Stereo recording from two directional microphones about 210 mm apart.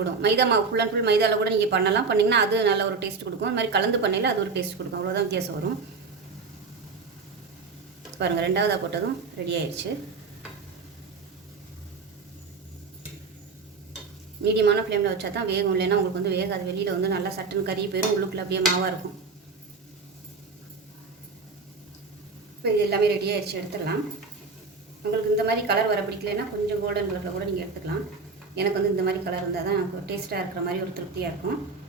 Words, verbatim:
மைதா மாவு full and full மைதாவில் கூட நீங்கள் பண்ணலாம். பண்ணிங்கன்னா அது நல்ல ஒரு டேஸ்ட் கொடுக்கும். அது மாதிரி கலந்து பண்ணையில் அது ஒரு டேஸ்ட் கொடுக்கும். அவ்வளோதான் வித்தியாசம் வரும். பாருங்கள், ரெண்டாவதாக போட்டதும் ரெடி ஆயிடுச்சு. மீடியமான ஃப்ளேமில் வச்சா தான் வேகும், இல்லைன்னா உங்களுக்கு வந்து வேகாது. வெளியில் வந்து நல்லா சட்டுன்னு கறி போயிடும், உள்ளுக்குள்ளே அப்படியே மாவாக இருக்கும். இப்போ இது எல்லாமே ரெடி ஆயிடுச்சு, எடுத்துடலாம். உங்களுக்கு இந்த மாதிரி கலர் வர பிடிக்கலைன்னா கொஞ்சம் கோல்டன் கலரில் கூட நீங்கள் எடுத்துக்கலாம். எனக்கு வந்து இந்த மாதிரி கலர் இருந்தால் தான் டேஸ்ட்டாக இருக்கிற மாதிரி ஒரு திருப்தியாக இருக்கும்.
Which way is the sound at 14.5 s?
55° right (ahead or behind).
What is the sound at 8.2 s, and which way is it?
A woman's voice, 55° right (ahead or behind).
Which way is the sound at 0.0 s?
55° right (ahead or behind).